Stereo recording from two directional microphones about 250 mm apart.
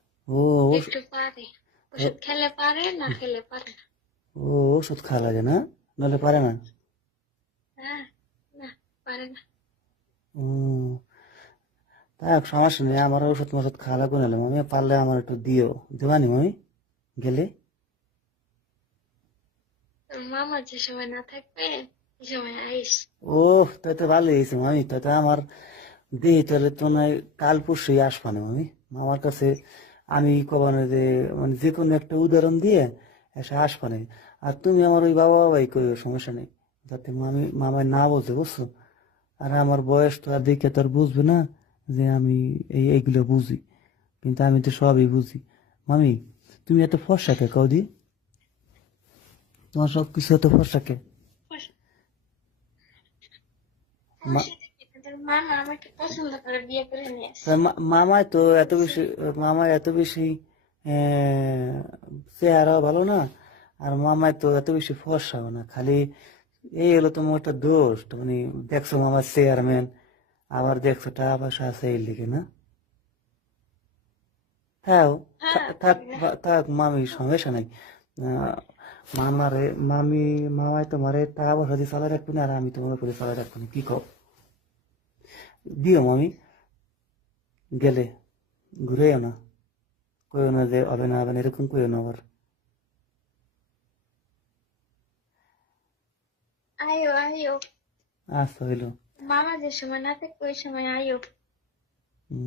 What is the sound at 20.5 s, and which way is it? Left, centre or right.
Speech, left.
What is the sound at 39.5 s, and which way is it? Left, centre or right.
Speech, left.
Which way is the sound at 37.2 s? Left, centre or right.
Left.